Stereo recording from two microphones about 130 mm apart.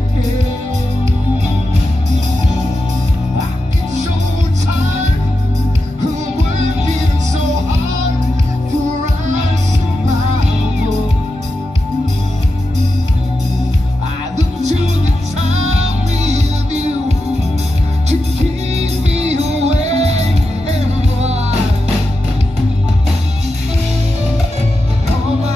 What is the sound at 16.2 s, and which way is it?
Music, 60° right (ahead or behind).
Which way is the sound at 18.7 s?
55° right (ahead or behind).